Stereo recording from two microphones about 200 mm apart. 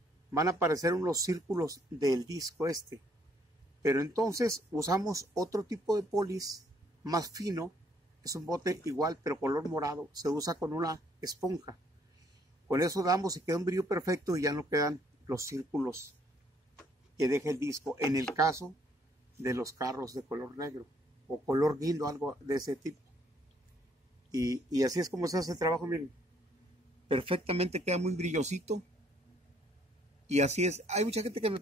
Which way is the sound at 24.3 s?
20° right (ahead or behind).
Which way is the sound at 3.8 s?
15° right (ahead or behind).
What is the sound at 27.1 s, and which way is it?
Speech, 25° right (ahead or behind).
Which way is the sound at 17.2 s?
15° right (ahead or behind).